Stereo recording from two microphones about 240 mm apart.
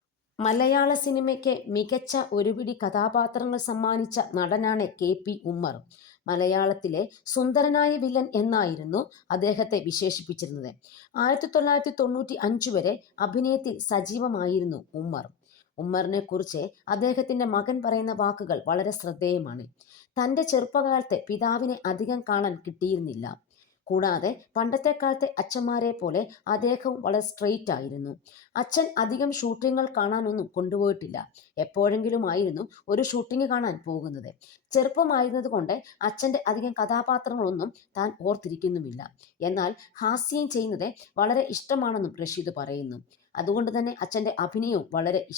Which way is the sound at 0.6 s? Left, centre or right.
Left.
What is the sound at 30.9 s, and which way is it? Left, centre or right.
Speech, centre.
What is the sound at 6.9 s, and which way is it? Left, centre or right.
Speech, left.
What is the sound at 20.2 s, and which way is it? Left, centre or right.
Speech, left.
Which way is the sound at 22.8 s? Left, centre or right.
Left.